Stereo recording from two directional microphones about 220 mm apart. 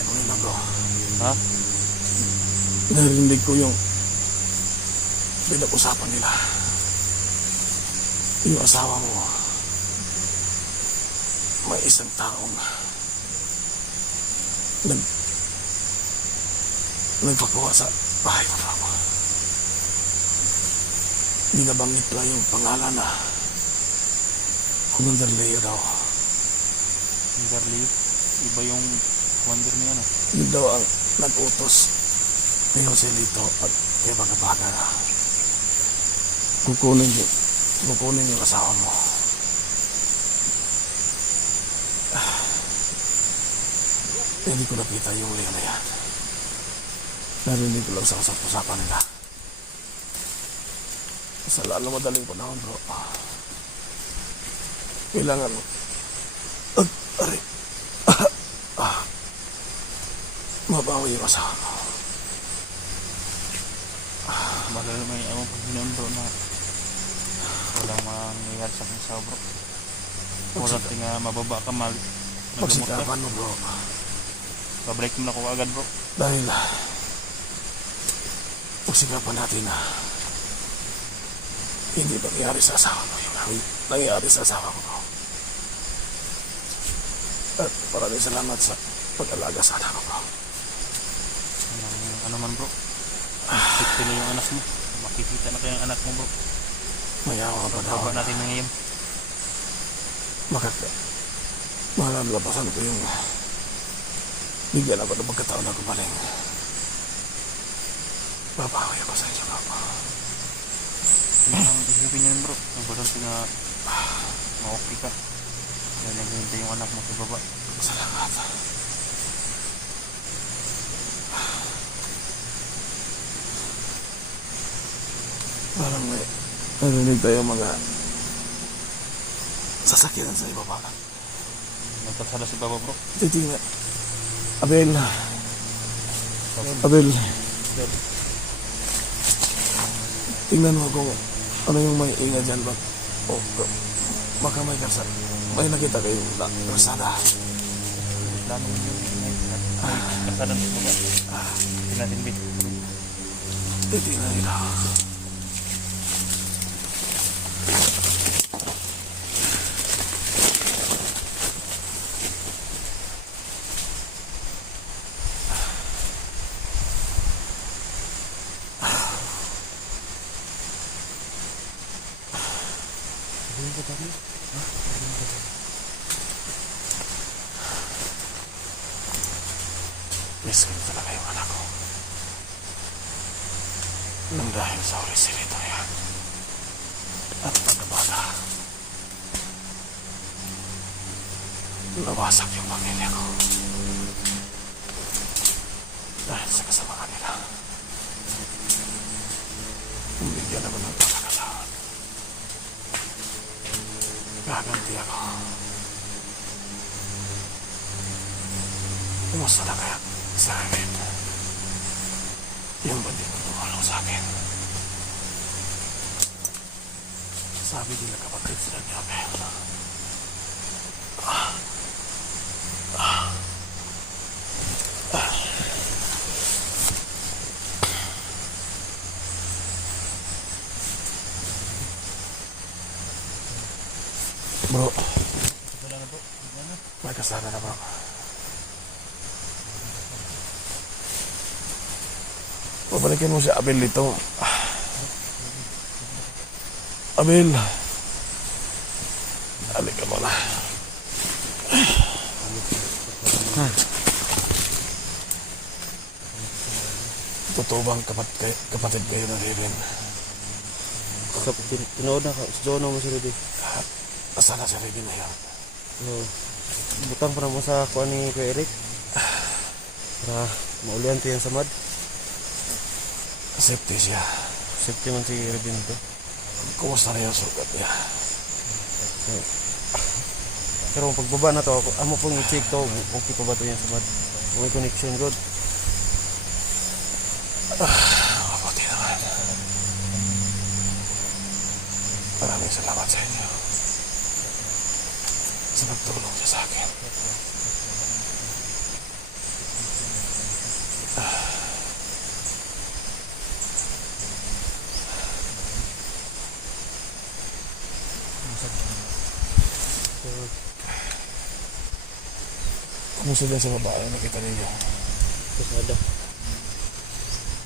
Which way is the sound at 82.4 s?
20° left (ahead or behind).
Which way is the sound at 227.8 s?
5° left (ahead or behind).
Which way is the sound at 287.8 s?
15° right (ahead or behind).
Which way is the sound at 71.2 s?
10° left (ahead or behind).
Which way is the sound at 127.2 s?
15° left (ahead or behind).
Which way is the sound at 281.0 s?
10° left (ahead or behind).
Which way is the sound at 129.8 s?
15° left (ahead or behind).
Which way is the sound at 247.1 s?
5° left (ahead or behind).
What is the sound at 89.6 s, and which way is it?
Speech, 20° left (ahead or behind).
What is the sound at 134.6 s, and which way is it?
Speech, 15° left (ahead or behind).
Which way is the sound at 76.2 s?
20° left (ahead or behind).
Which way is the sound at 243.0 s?
10° left (ahead or behind).